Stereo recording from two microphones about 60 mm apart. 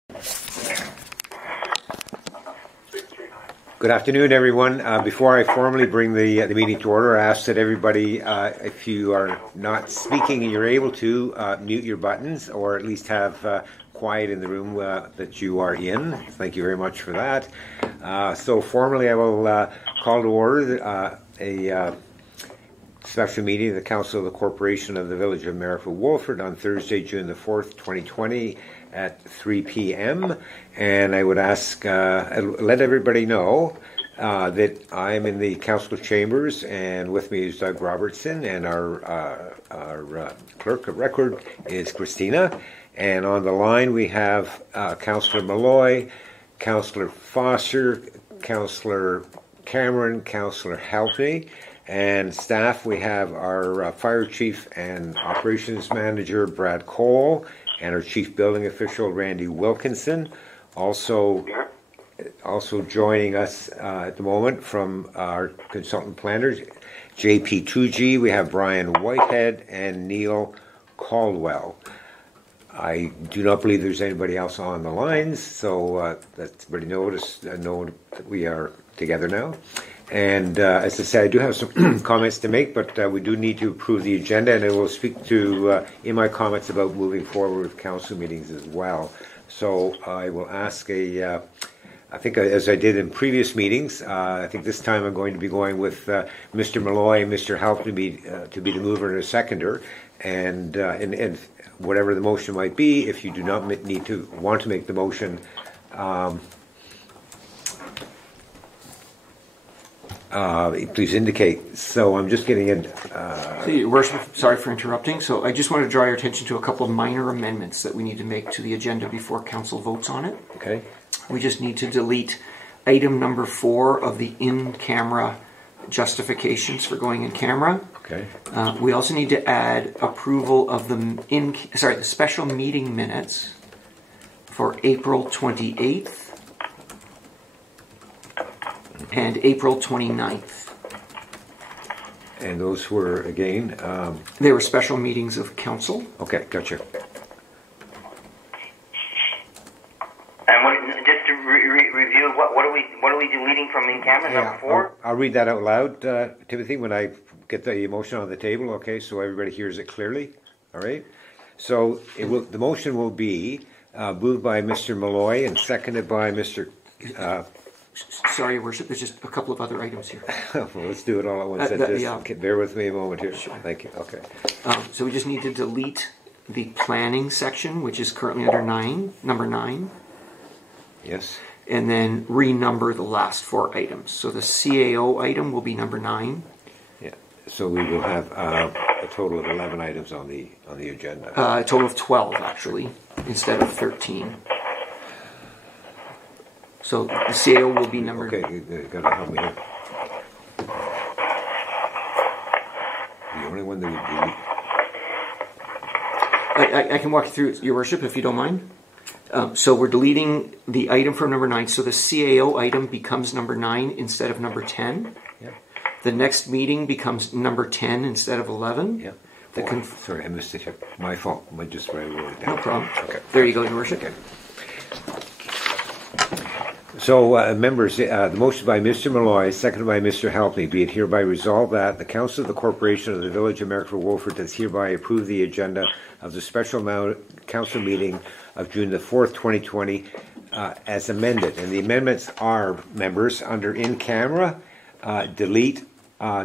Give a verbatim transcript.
Good afternoon, everyone. Uh, before I formally bring the uh, the meeting to order, I ask that everybody, uh, if you are not speaking and you're able to, uh, mute your buttons, or at least have uh, quiet in the room uh, that you are in. Thank you very much for that. Uh, so formally, I will uh, call to order uh, a uh, special meeting of the Council of the Corporation of the Village of Marrowfield-Wolford on Thursday, June the fourth, twenty twenty. At three p m and I would ask, uh, let everybody know uh, that I'm in the council chambers, and with me is Doug Robertson, and our uh, our uh, clerk of record is Christina, and on the line we have uh, Councillor Malloy, Councillor Foster, Councillor Cameron, Councillor Halpney, and staff. We have our uh, fire chief and operations manager Brad Cole, and our chief building official, Randy Wilkinson. Also, also joining us uh, at the moment from our consultant planners, J P two G, we have Brian Whitehead and Neil Caldwell. I do not believe there's anybody else on the lines, so uh, that's everybody noticed, uh, know that we are together now. And uh, as I said, I do have some comments to make, but uh, we do need to approve the agenda, and I will speak to, uh, in my comments, about moving forward with council meetings as well. So I will ask a, uh, I think as I did in previous meetings, uh, I think this time I'm going to be going with uh, Mister Malloy and Mister Halp to be, uh, to be the mover and a seconder, and, uh, and, and whatever the motion might be, if you do not need to want to make the motion, um, Uh, please indicate. So I'm just getting a... Uh, Your Worship, sorry for interrupting. So I just want to draw your attention to a couple of minor amendments that we need to make to the agenda before council votes on it. Okay. We just need to delete item number four of the in-camera justifications for going in camera. Okay. Uh, we also need to add approval of the in sorry the special meeting minutes for April twenty-eighth. And April twenty-ninth. And those were, again? Um, they were special meetings of council. Okay, gotcha. And what, just to re re review, what, what, are we, what are we deleting from in camera, yeah, number four? I'll, I'll read that out loud, uh, Timothy, when I get the motion on the table, okay, so everybody hears it clearly, all right? So it will, the motion will be uh, moved by Mister Malloy and seconded by Mister Uh, Sorry, Your Worship, there's just a couple of other items here. Well, let's do it all at once. Uh, that, just, yeah. Okay, bear with me a moment here. Sure. Thank you. Okay. Um, so we just need to delete the planning section, which is currently under nine, number nine. Yes. And then renumber the last four items. So the C A O item will be number nine. Yeah. So we will have uh, a total of eleven items on the on the agenda. Uh, a total of twelve, actually, instead of thirteen. So the C A O will be number... Okay, you got to help me here. The only one that would be... I, I, I can walk you through it, Your Worship, if you don't mind. Um, so we're deleting the item from number nine. So the C A O item becomes number nine instead of number ten. Yeah. The next meeting becomes number ten instead of eleven. Yeah. The oh, sorry, I missed it here. My fault. I just wrote it down. No problem. Okay. There you go, Your Worship. Okay. So, uh, members, uh, the motion by Mister Malloy, seconded by Mister Halpney, be it hereby resolved that the Council of the Corporation of the Village of Marrowfield-Wolford does hereby approve the agenda of the special council meeting of June the fourth, twenty twenty, uh, as amended. And the amendments are, members, under in camera, uh, delete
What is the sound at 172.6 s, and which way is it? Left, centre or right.
Speech, centre.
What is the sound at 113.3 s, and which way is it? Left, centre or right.
Speech, left.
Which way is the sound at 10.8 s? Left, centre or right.
Centre.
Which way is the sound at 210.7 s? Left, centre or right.
Left.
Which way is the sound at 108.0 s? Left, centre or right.
Left.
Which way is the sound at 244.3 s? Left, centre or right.
Centre.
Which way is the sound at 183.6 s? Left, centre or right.
Left.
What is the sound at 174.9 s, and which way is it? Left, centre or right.
Speech, left.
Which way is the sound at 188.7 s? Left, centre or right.
Left.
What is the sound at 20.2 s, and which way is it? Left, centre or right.
Speech, centre.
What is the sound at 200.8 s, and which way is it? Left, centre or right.
Dog, left.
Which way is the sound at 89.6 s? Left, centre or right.
Centre.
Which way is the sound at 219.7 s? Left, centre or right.
Left.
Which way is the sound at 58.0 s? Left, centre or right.
Centre.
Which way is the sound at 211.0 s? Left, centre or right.
Left.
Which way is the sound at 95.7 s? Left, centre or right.
Centre.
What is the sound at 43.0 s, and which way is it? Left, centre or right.
Speech, centre.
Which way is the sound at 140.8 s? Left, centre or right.
Left.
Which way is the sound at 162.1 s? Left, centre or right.
Centre.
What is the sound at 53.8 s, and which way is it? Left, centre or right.
Speech, centre.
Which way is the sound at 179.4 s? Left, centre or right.
Left.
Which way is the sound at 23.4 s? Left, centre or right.
Left.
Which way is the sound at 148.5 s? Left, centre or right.
Left.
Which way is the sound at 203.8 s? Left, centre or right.
Left.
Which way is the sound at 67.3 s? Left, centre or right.
Centre.